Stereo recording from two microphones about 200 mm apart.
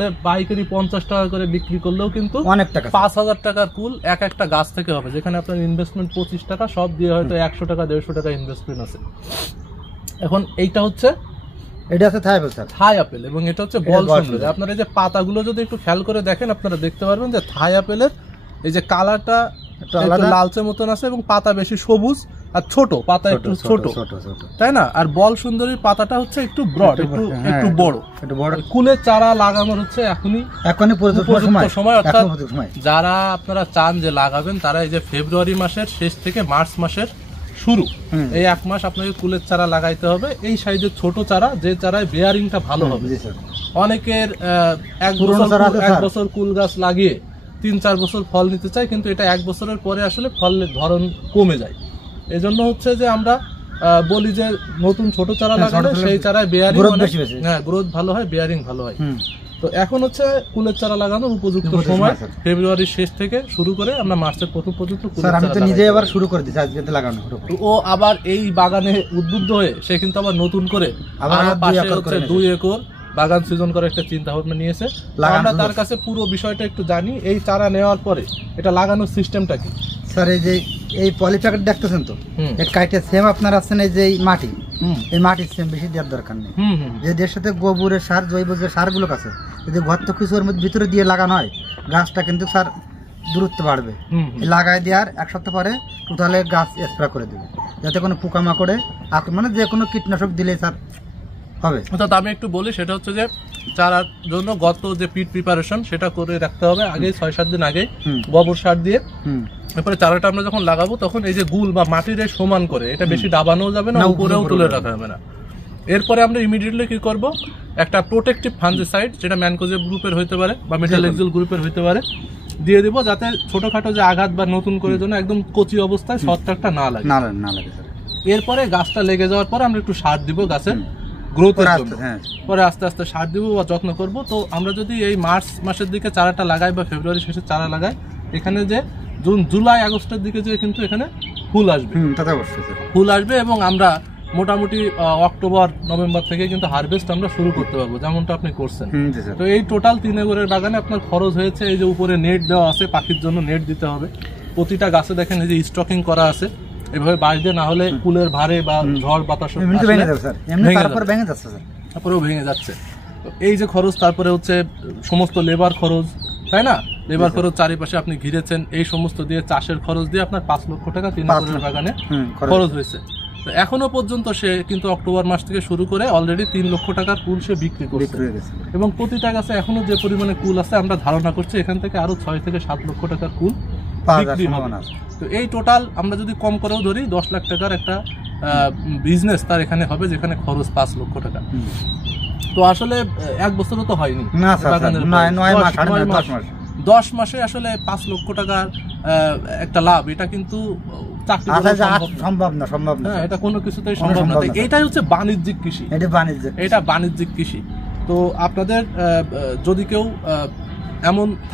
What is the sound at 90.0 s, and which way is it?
Speech, 20° right (ahead or behind).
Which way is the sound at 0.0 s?
10° left (ahead or behind).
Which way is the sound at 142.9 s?
10° left (ahead or behind).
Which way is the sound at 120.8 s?
Centre (ahead or behind).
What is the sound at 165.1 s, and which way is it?
Speech, 5° left (ahead or behind).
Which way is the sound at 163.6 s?
15° left (ahead or behind).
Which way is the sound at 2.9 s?
10° left (ahead or behind).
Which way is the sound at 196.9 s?
15° left (ahead or behind).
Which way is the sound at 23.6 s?
10° left (ahead or behind).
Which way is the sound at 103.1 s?
5° right (ahead or behind).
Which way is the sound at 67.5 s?
10° left (ahead or behind).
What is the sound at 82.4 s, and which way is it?
A man's voice, 10° left (ahead or behind).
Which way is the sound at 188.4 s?
10° left (ahead or behind).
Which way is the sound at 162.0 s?
15° left (ahead or behind).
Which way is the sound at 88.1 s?
10° right (ahead or behind).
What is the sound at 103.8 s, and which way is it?
Speech, 5° left (ahead or behind).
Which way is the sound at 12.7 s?
15° left (ahead or behind).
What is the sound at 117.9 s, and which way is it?
Speech, 10° left (ahead or behind).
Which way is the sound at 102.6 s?
5° left (ahead or behind).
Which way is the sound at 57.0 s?
5° left (ahead or behind).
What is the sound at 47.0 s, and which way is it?
A man's voice, 10° left (ahead or behind).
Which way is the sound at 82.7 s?
5° right (ahead or behind).